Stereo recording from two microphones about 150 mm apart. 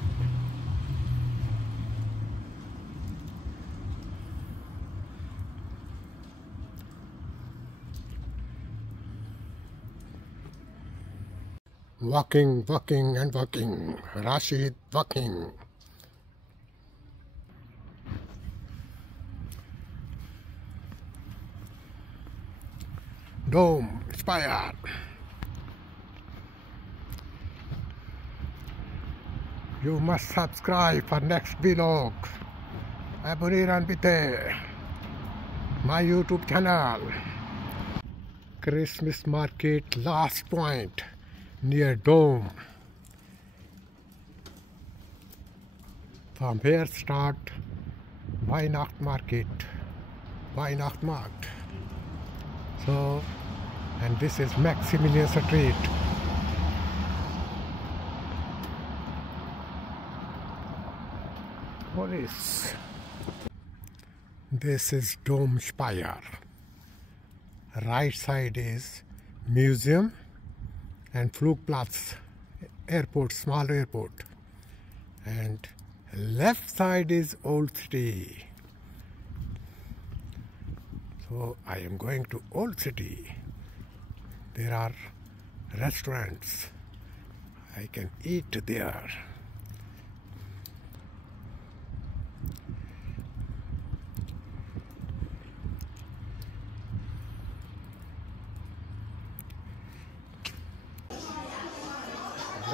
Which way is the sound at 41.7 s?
5° right (ahead or behind).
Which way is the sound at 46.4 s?
5° right (ahead or behind).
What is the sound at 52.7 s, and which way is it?
Speech, 5° right (ahead or behind).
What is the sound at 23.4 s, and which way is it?
Speech, 5° right (ahead or behind).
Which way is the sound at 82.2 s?
10° right (ahead or behind).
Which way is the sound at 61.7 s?
20° right (ahead or behind).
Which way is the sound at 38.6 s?
5° right (ahead or behind).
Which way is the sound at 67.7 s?
5° left (ahead or behind).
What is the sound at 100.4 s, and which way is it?
Vehicle, 5° left (ahead or behind).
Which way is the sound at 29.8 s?
15° right (ahead or behind).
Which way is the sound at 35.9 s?
15° right (ahead or behind).